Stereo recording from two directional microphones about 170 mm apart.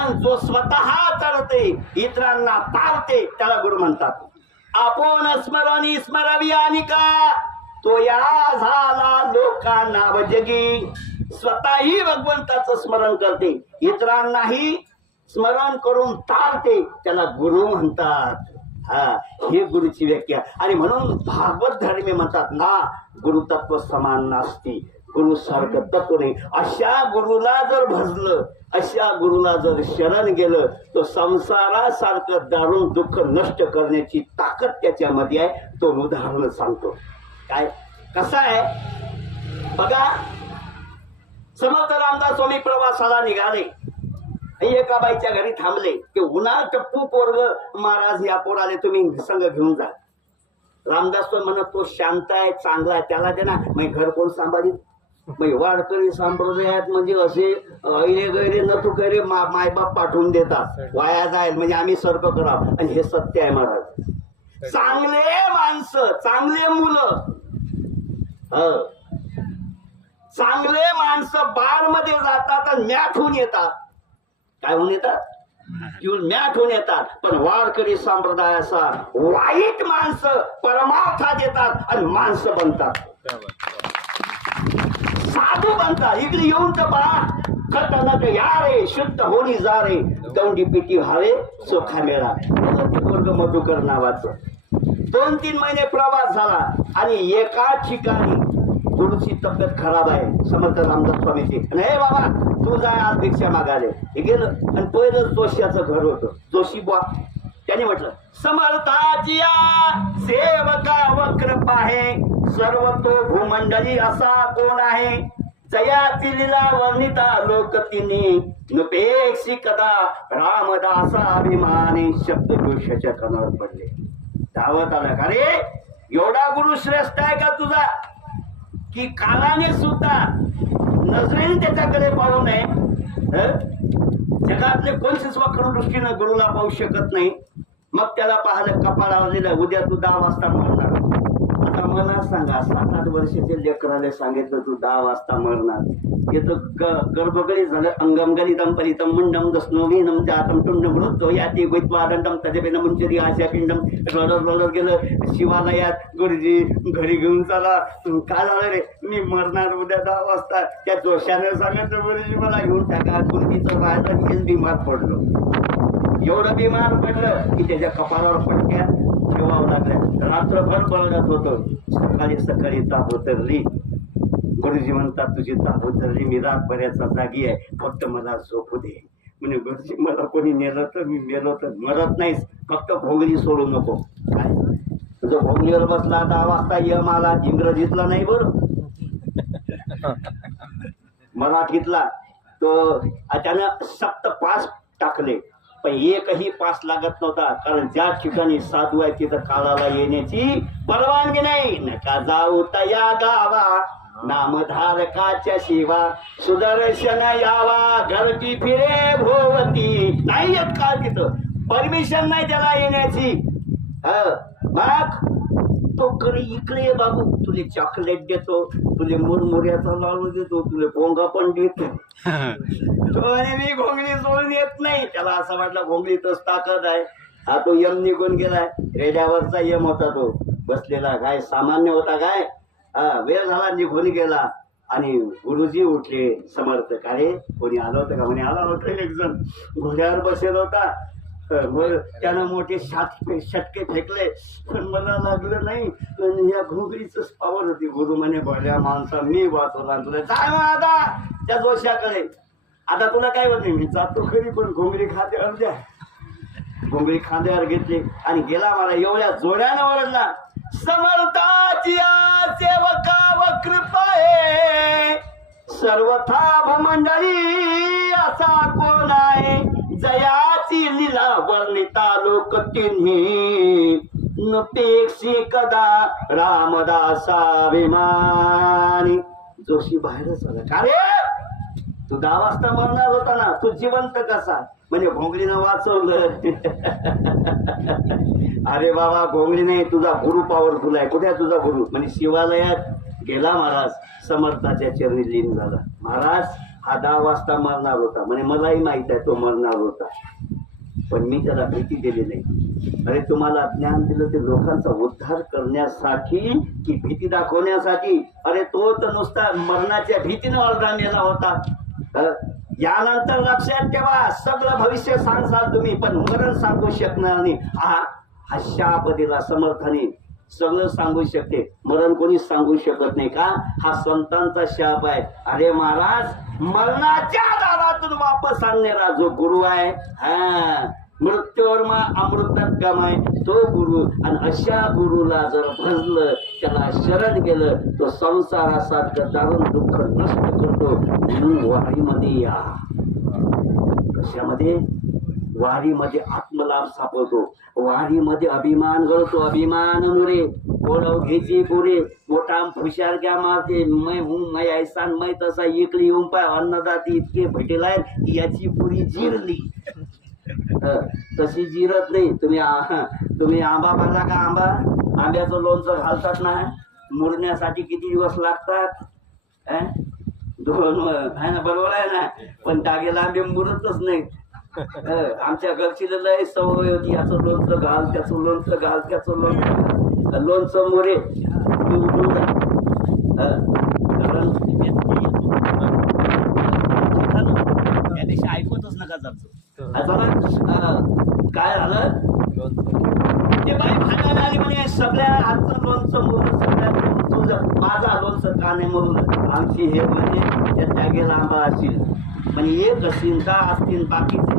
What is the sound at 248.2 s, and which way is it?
A man's voice, 60° left (ahead or behind).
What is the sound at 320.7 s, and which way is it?
A man's voice, 15° left (ahead or behind).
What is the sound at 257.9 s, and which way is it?
A man's voice, 15° left (ahead or behind).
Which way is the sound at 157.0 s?
25° left (ahead or behind).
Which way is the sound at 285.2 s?
20° left (ahead or behind).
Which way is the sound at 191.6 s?
20° left (ahead or behind).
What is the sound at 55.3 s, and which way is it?
Speech, 5° left (ahead or behind).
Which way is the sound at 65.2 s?
15° left (ahead or behind).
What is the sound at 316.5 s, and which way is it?
A man's voice, 15° left (ahead or behind).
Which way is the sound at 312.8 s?
15° left (ahead or behind).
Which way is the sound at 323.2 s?
15° left (ahead or behind).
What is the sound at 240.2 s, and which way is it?
A man's voice, 60° left (ahead or behind).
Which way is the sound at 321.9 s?
60° left (ahead or behind).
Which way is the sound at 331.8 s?
20° left (ahead or behind).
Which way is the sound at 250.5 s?
20° left (ahead or behind).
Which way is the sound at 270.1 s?
20° left (ahead or behind).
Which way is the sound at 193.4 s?
20° left (ahead or behind).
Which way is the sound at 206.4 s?
15° left (ahead or behind).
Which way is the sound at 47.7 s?
20° left (ahead or behind).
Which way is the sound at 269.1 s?
20° left (ahead or behind).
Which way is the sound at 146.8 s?
20° left (ahead or behind).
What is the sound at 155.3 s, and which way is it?
A man's voice, 20° left (ahead or behind).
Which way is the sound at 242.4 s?
15° left (ahead or behind).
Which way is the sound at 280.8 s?
20° left (ahead or behind).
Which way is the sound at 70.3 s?
20° left (ahead or behind).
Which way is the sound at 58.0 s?
15° left (ahead or behind).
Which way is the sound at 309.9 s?
15° left (ahead or behind).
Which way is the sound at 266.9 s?
20° left (ahead or behind).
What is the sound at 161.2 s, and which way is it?
A man's voice, 25° left (ahead or behind).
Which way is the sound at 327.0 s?
15° left (ahead or behind).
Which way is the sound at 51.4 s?
20° left (ahead or behind).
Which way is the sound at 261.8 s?
20° left (ahead or behind).